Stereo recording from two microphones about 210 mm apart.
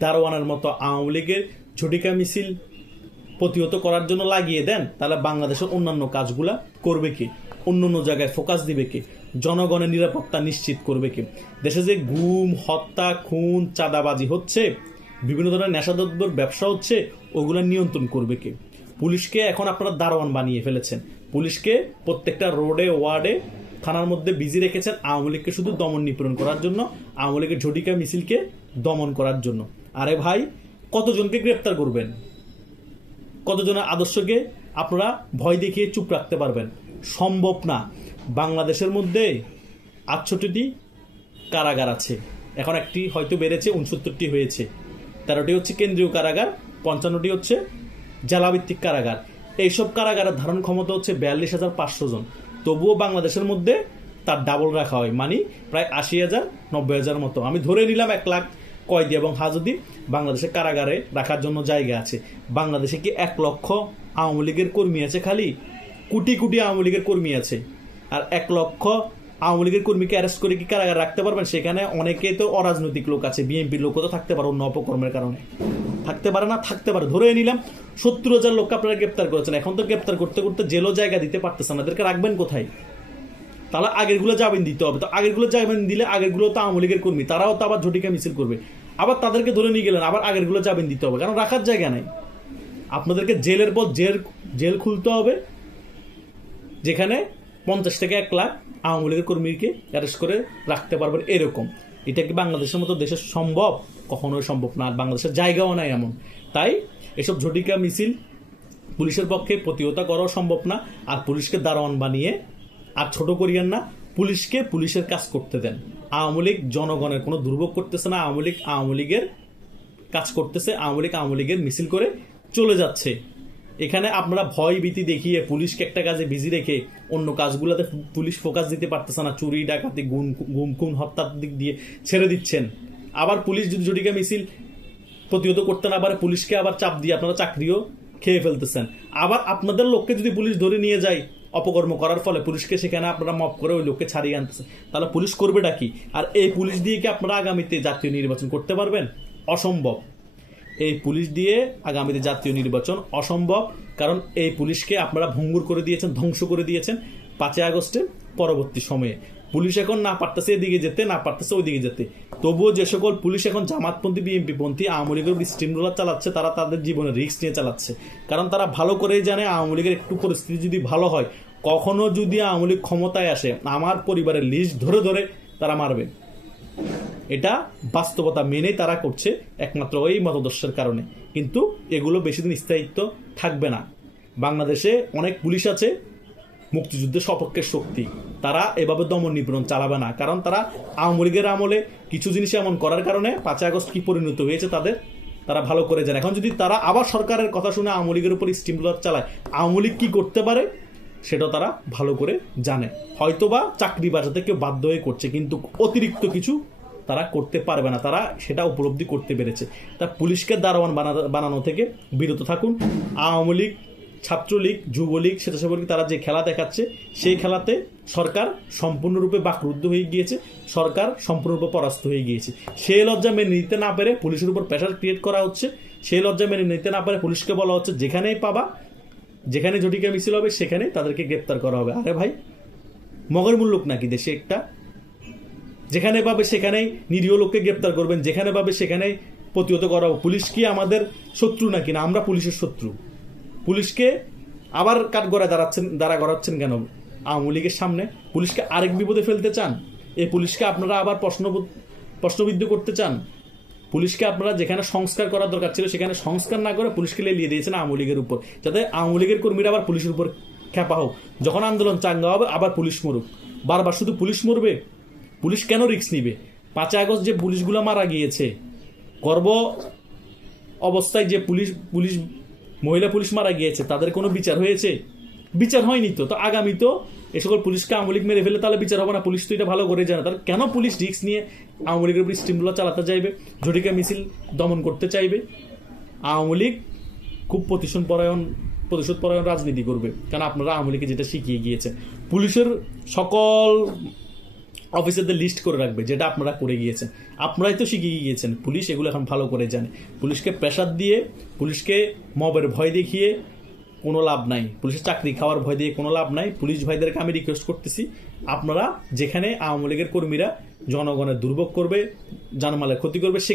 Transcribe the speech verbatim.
দারোয়ানের মতো আওয়ামী লীগের ঝটিকা মিছিল প্রতিহত করার জন্য লাগিয়ে দেন, তাহলে বাংলাদেশের অন্যান্য কাজগুলা করবে কি? অন্যান্য জায়গায় ফোকাস দিবে কি? জনগণের নিরাপত্তা নিশ্চিত করবে কি? দেশে যে গুম, হত্যা, খুন, চাঁদাবাজি হচ্ছে, বিভিন্ন ধরনের নেশাদ্রব্যের ব্যবসা হচ্ছে, ওগুলা নিয়ন্ত্রণ করবে কি? পুলিশকে এখন আপনারা দারোয়ান বানিয়ে ফেলেছেন। পুলিশকে প্রত্যেকটা রোডে, ওয়ার্ডে, থানার মধ্যে বিজি রেখেছেন আওয়ামী লীগকে শুধু দমন নিপীড়ন করার জন্য, আওয়ামী লীগের ঝটিকা মিছিলকে দমন করার জন্য। আরে ভাই, কতজনকে গ্রেপ্তার করবেন? কতজনের আদর্শকে আপনারা ভয় দেখিয়ে চুপ রাখতে পারবেন? সম্ভব না। বাংলাদেশের মধ্যে আটষট্টিটি কারাগার আছে, এখন একটি হয়তো বেড়েছে, উনসত্তরটি হয়েছে। তেরোটি হচ্ছে কেন্দ্রীয় কারাগার, পঞ্চান্নটি হচ্ছে জেলাভিত্তিক কারাগার। এইসব কারাগারের ধারণ ক্ষমতা হচ্ছে বিয়াল্লিশ হাজার পাঁচশো জন। তবুও বাংলাদেশের মধ্যে তার ডাবল রাখা হয়, মানে প্রায় আশি হাজার নব্বই হাজার মতো। আমি ধরে নিলাম এক লাখ কয়েদি এবং হাজতি বাংলাদেশের কারাগারে রাখার জন্য জায়গা আছে। বাংলাদেশে কি এক লক্ষ আওয়ামী লীগের কর্মী আছে? খালি কোটি কোটি আওয়ামী লীগের কর্মী আছে। আর এক লক্ষ আওয়ামী লীগের কর্মীকে অ্যারেস্ট করে কি কারাগারে রাখতে পারবেন? সেখানে অনেকে তো অরাজনৈতিক লোক আছে, বিএনপির লোকও তো থাকতে পারে, অন্য অপকর্মের কারণে থাকতে পারে না, থাকতে পারে। ধরে নিলাম সত্তর হাজার লোককে আপনারা গ্রেপ্তার করেছেন, এখন তো গ্রেপ্তার করতে করতে জেলও জায়গা দিতে পারতেছেন না, এদেরকে রাখবেন কোথায়? তাহলে আগেরগুলো জামিন দিতে হবে। তো আগেরগুলো জামিন দিলে আগেরগুলো তো আওয়ামী লীগের কর্মী, তারাও তো আবার ঝটিকা মিছিল করবে, আবার তাদেরকে ধরে নিয়ে গেলেন, আবার আগেরগুলো জামিন দিতে হবে, কারণ রাখার জায়গা নেই। আপনাদেরকে জেলের পর জেল জেল খুলতে হবে, যেখানে পঞ্চাশ থেকে এক লাখ আওয়ামী লীগের কর্মীকে অ্যারেস্ট করে রাখতে পারবেন। এরকম এটা কি বাংলাদেশের মতো দেশে সম্ভব? কখনোই সম্ভব না। আর বাংলাদেশের জায়গাও নাই এমন। তাই এসব ঝটিকা মিছিল পুলিশের পক্ষে প্রতিহত করাও সম্ভব না। আর পুলিশকে দারোয়ান বানিয়ে আর ছোট করিয়েন না, পুলিশকে পুলিশের কাজ করতে দেন। আওয়ামী লীগ জনগণের কোনো দুর্ভোগ করতেছে না, আওয়ামী লীগ আওয়ামী লীগের কাজ করতেছে, আওয়ামী লীগ আওয়ামী লীগের মিছিল করে চলে যাচ্ছে। এখানে আপনারা ভয় ভীতি দেখিয়ে পুলিশকে একটা কাজে বিজি রেখে অন্য কাজগুলোতে পুলিশ ফোকাস দিতে পারতেছে না, চুরি ডাকাতি গুম গুম খুন হত্যার দিক দিয়ে ছেড়ে দিচ্ছেন। আবার পুলিশ যদি ঝটিকা মিছিল প্রতিহত করতে না পারে, পুলিশকে আবার চাপ দিয়ে আপনারা চাকরিও খেয়ে ফেলতেছেন। আবার আপনাদের লোককে যদি পুলিশ ধরে নিয়ে যায় অপকর্ম করার ফলে, পুলিশকে সেখানে আপনারা মাফ করে ওই লোককে ছাড়িয়ে আনতেছেন, তাহলে পুলিশ করবেটা কি? আর এই পুলিশ দিয়ে কি আপনারা আগামীতে জাতীয় নির্বাচন করতে পারবেন? অসম্ভব। এই পুলিশ দিয়ে আগামীতে জাতীয় নির্বাচন অসম্ভব, কারণ এই পুলিশকে আপনারা ভঙ্গুর করে দিয়েছেন, ধ্বংস করে দিয়েছেন পাঁচই আগস্টের পরবর্তী সময়ে। পুলিশ এখন না পারতেছে এদিকে যেতে, না পারতেছে ওইদিকে যেতে। তবুও যে সকল পুলিশ এখন জামাতপন্থী, বিএনপিপন্থী, আওয়ামী লীগের স্টিম রোলার চালাচ্ছে, তারা তাদের জীবনের রিস্ক নিয়ে চালাচ্ছে। কারণ তারা ভালো করেই জানে আওয়ামী লীগের একটু পরিস্থিতি যদি ভালো হয়, কখনো যদি আওয়ামী লীগ ক্ষমতায় আসে, আমার পরিবারের লিস্ট ধরে ধরে তারা মারবে। এটা বাস্তবতা মেনেই তারা করছে একমাত্র ওই মতাদর্শের কারণে। কিন্তু এগুলো বেশি দিন স্থায়িত্ব থাকবে না। বাংলাদেশে অনেক পুলিশ আছে মুক্তিযুদ্ধের সপক্ষের শক্তি, তারা এভাবে দমন নিপীড়ন চালাবে না। কারণ তারা আওয়ামী লীগের আমলে কিছু জিনিস এমন করার কারণে পাঁচই আগস্ট কি পরিণত হয়েছে তাদের তারা ভালো করে জানে। এখন যদি তারা আবার সরকারের কথা শুনে আওয়ামী লীগের উপর স্টিমুলার চালায়, আওয়ামী লীগ কী করতে পারে সেটা তারা ভালো করে জানে। হয়তোবা চাকরি বাঁচাতে কেউ বাধ্য হয়ে করছে, কিন্তু অতিরিক্ত কিছু তারা করতে পারবে না, তারা সেটা উপলব্ধি করতে পেরেছে। তা পুলিশকে দারোয়ান বানানো থেকে বিরত থাকুন। আওয়ামী লীগ, ছাত্রলীগ, যুবলীগ, স্বেচ্ছাসেবক তারা যে খেলা দেখাচ্ছে সেই খেলাতে সরকার সম্পূর্ণরূপে বাকরুদ্ধ হয়ে গিয়েছে, সরকার সম্পূর্ণরূপে পরাস্ত হয়ে গিয়েছে। সেই লজ্জা মেনে নিতে না পেরে পুলিশের উপর প্রেশার ক্রিয়েট করা হচ্ছে, সেই লজ্জা মেনে নিতে না পারে পুলিশকে বলা হচ্ছে যেখানেই পাবা, যেখানে ঝটিকা মিছিল হবে সেখানে তাদেরকে গ্রেপ্তার করা হবে। আরে ভাই, মগের মূল্য নাকি দেশে একটা? যেখানে পাবে সেখানেই নিরীহ লোককে গ্রেপ্তার করবেন, যেখানে পাবে সেখানেই প্রতিহত করা হবে। পুলিশ কি আমাদের শত্রু নাকি? না, আমরা পুলিশের শত্রু। পুলিশকে আবার কাঠ গড়ায় দাঁড়াচ্ছেন দাঁড়া করাচ্ছেন কেন আওয়ামী লীগের সামনে? পুলিশকে আরেক বিপদে ফেলতে চান? এই পুলিশকে আপনারা আবার প্রশ্ন প্রশ্নবিদ্ধ করতে চান? পুলিশকে আপনারা যেখানে সংস্কার করার দরকার ছিল সেখানে সংস্কার না করে পুলিশকে লেলিয়ে দিয়েছেন আওয়ামী লীগের উপর, যাতে আওয়ামী লীগের কর্মীরা আবার পুলিশের উপর খেপা হোক। যখন আন্দোলন চাঙ্গা হবে আবার পুলিশ মরুক। বারবার শুধু পুলিশ মরবে? পুলিশ কেন রিস্ক নিবে? পাঁচই আগস্ট যে পুলিশগুলো মারা গিয়েছে, গর্ভ অবস্থায় যে পুলিশ পুলিশ মহিলা পুলিশ মারা গিয়েছে, তাদের কোনো বিচার হয়েছে? বিচার হয়নি। তো তো আগামী তো এ সকল পুলিশকে আওয়ামী লীগ মেরে ফেলে তাহলে বিচার হবে না। পুলিশ তো এটা ভালো করে জানে। তাহলে কেন পুলিশ রিস্ক নিয়ে আওয়ামী লীগের উপর স্টিমুলার চালাতে চাইবে, ঝটিকা মিছিল দমন করতে চাইবে? আওয়ামী লীগ খুব প্রতিশোধ পরায়ণ প্রতিশোধ পরায়ণ রাজনীতি করবে, কারণ আপনারা আওয়ামী লীগকে যেটা শিখিয়ে গিয়েছে। পুলিশের সকল অফিসারদের লিস্ট করে রাখবে, যেটা আপনারা করে গিয়েছেন, আপনারাই তো শিখিয়ে গিয়েছেন। পুলিশ এগুলো এখন ভালো করে জানে। পুলিশকে প্রেশার দিয়ে, পুলিশকে মবের ভয় দেখিয়ে কোনো লাভ নাই, পুলিশের চাকরি খাওয়ার ভয় দিয়ে কোনো লাভ নাই। পুলিশ ভাইদেরকে আমি রিকোয়েস্ট করতেছি, আপনারা যেখানে আওয়ামী লীগের কর্মীরা জনগণের দুর্ভোগ করবে, জানমালের ক্ষতি করবে,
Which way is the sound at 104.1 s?
10° left (ahead or behind).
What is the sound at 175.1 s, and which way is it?
A man's voice, 5° left (ahead or behind).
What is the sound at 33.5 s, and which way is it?
Speech, 40° left (ahead or behind).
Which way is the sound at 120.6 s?
5° left (ahead or behind).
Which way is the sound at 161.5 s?
40° left (ahead or behind).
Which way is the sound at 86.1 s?
5° left (ahead or behind).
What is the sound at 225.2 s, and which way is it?
A man's voice, 10° left (ahead or behind).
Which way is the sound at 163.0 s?
5° left (ahead or behind).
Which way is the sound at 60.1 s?
5° left (ahead or behind).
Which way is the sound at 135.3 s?
5° left (ahead or behind).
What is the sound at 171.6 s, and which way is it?
Speech, 5° left (ahead or behind).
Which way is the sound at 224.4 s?
5° left (ahead or behind).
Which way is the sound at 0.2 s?
10° left (ahead or behind).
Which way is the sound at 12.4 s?
5° left (ahead or behind).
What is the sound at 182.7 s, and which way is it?
Speech, 5° left (ahead or behind).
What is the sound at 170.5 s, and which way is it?
Speech, 40° left (ahead or behind).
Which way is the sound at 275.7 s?
5° left (ahead or behind).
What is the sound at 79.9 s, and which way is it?
A man's voice, 40° left (ahead or behind).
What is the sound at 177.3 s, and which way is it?
A man's voice, 5° left (ahead or behind).